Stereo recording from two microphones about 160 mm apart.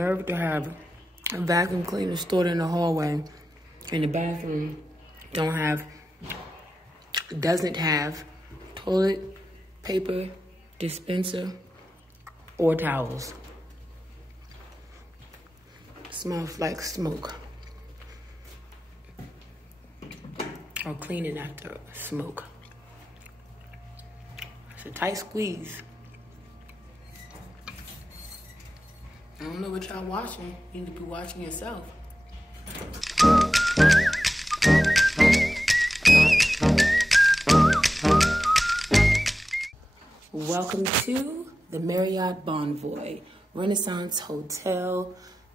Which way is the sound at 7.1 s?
25° right (ahead or behind).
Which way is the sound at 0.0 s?
15° right (ahead or behind).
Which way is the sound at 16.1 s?
25° right (ahead or behind).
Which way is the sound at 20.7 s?
10° right (ahead or behind).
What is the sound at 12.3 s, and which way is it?
Speech, 15° right (ahead or behind).